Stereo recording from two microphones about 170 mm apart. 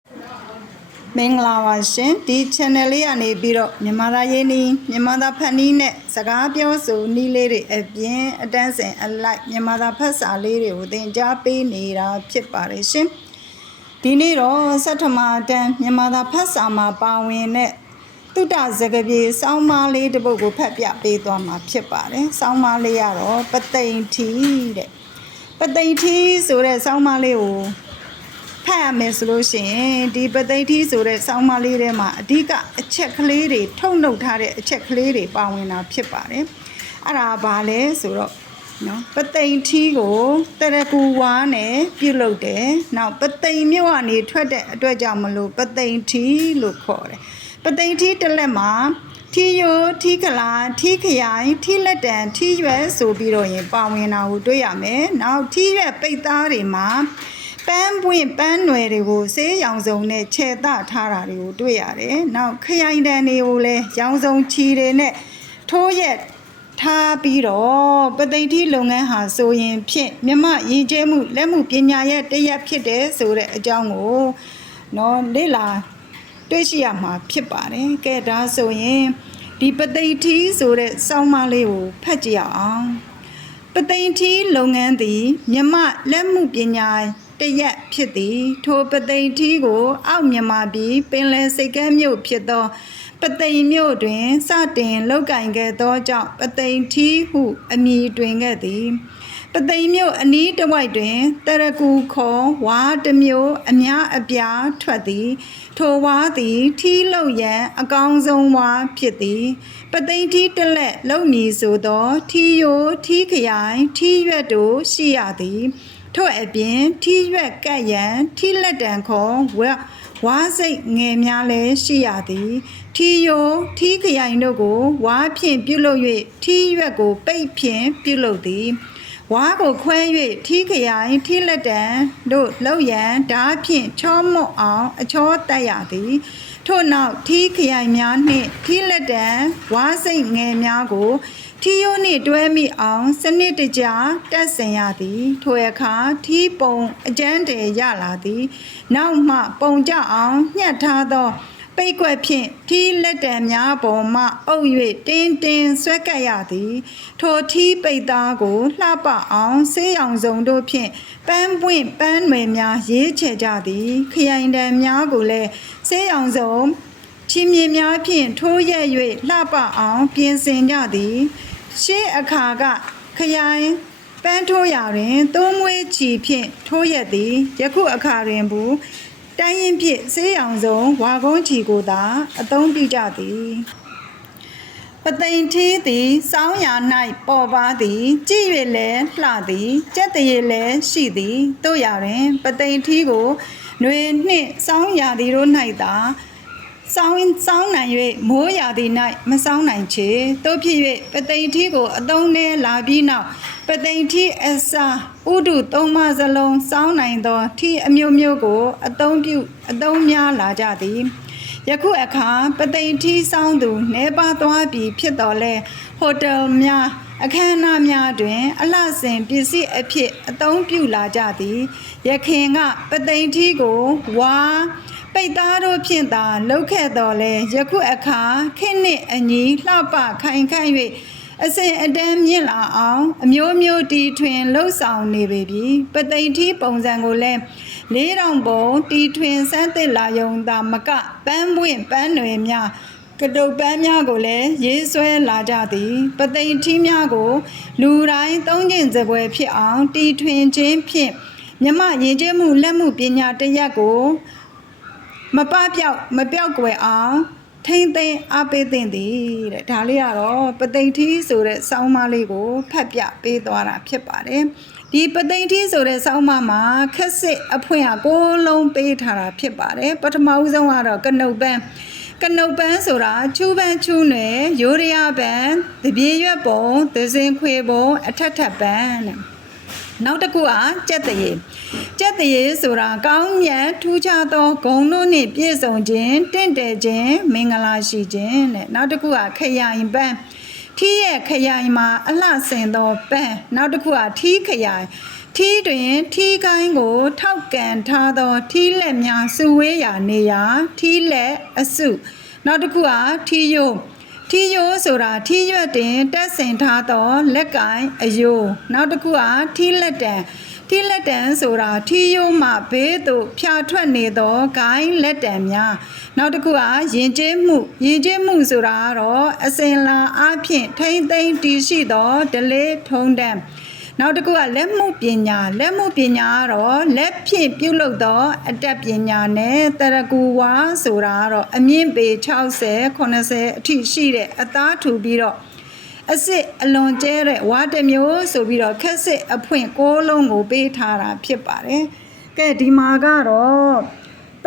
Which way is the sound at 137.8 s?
35° right (ahead or behind).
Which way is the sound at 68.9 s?
30° right (ahead or behind).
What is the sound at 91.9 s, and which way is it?
A woman's voice, 35° right (ahead or behind).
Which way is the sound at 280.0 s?
40° right (ahead or behind).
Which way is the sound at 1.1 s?
25° right (ahead or behind).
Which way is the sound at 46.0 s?
30° right (ahead or behind).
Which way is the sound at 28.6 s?
30° right (ahead or behind).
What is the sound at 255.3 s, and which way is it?
A woman's voice, 35° right (ahead or behind).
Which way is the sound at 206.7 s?
35° right (ahead or behind).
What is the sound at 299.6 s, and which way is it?
A woman's voice, 40° right (ahead or behind).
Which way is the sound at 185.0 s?
35° right (ahead or behind).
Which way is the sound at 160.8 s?
35° right (ahead or behind).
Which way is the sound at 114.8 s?
35° right (ahead or behind).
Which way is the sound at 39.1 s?
30° right (ahead or behind).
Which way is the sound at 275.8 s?
40° right (ahead or behind).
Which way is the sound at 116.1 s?
35° right (ahead or behind).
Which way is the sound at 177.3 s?
35° right (ahead or behind).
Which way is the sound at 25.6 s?
30° right (ahead or behind).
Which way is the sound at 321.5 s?
40° right (ahead or behind).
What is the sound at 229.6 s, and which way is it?
A woman's voice, 40° right (ahead or behind).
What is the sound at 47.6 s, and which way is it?
A woman's voice, 30° right (ahead or behind).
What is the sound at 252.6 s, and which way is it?
Speech, 35° right (ahead or behind).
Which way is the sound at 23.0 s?
30° right (ahead or behind).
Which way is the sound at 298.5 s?
40° right (ahead or behind).